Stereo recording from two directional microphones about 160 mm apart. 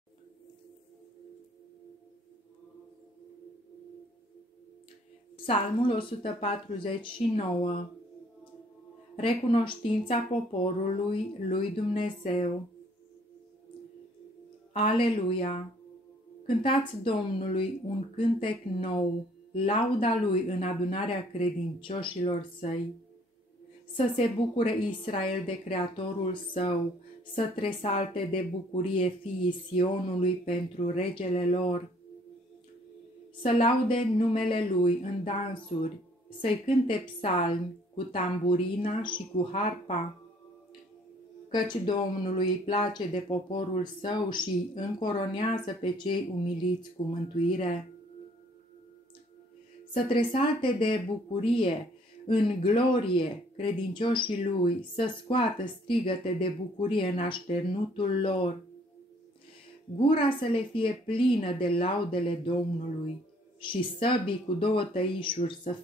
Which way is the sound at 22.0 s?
40° left (ahead or behind).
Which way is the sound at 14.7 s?
35° left (ahead or behind).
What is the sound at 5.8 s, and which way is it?
Speech, 35° left (ahead or behind).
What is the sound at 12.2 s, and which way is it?
Speech, 45° left (ahead or behind).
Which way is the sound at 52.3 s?
30° left (ahead or behind).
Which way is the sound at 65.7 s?
45° left (ahead or behind).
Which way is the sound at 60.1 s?
35° left (ahead or behind).